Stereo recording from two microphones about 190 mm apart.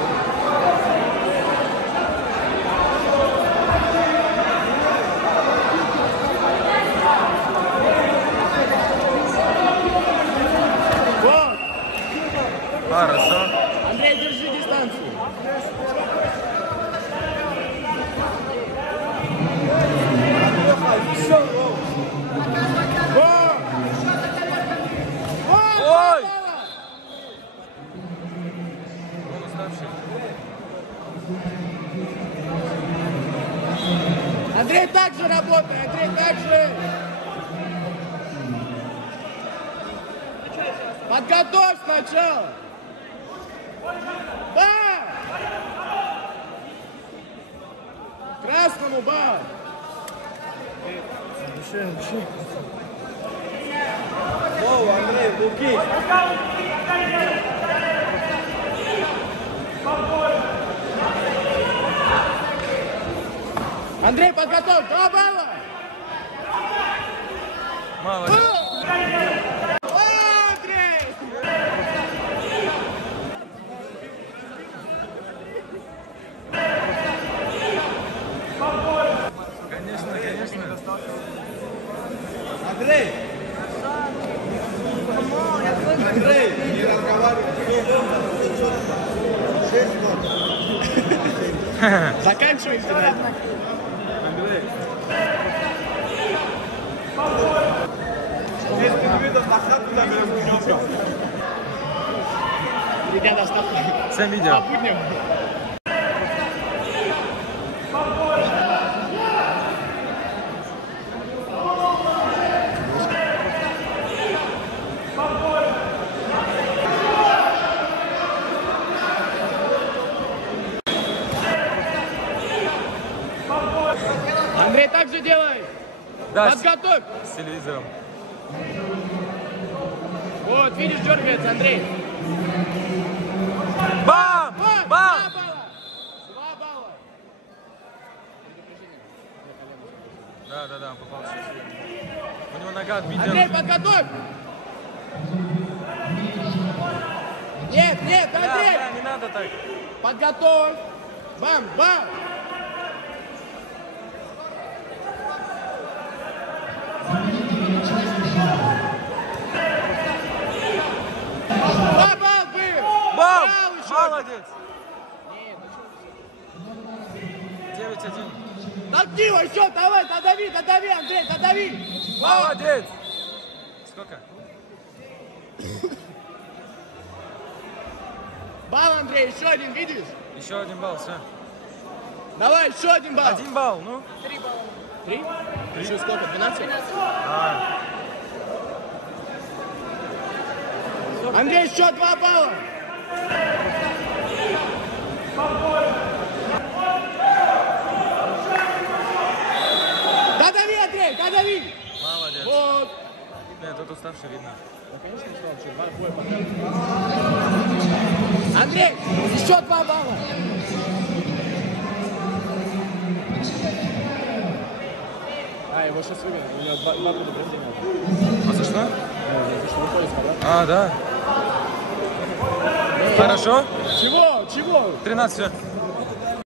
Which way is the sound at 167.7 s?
5° left (ahead or behind).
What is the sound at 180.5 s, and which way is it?
A man's voice, centre (ahead or behind).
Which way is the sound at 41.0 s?
50° right (ahead or behind).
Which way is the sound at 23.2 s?
50° right (ahead or behind).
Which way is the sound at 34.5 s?
50° right (ahead or behind).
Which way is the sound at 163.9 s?
Centre (ahead or behind).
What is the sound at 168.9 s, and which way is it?
A man's voice, 40° right (ahead or behind).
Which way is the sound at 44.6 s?
45° right (ahead or behind).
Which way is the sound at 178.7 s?
40° right (ahead or behind).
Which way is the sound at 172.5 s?
5° left (ahead or behind).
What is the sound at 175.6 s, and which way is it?
Cough, 45° right (ahead or behind).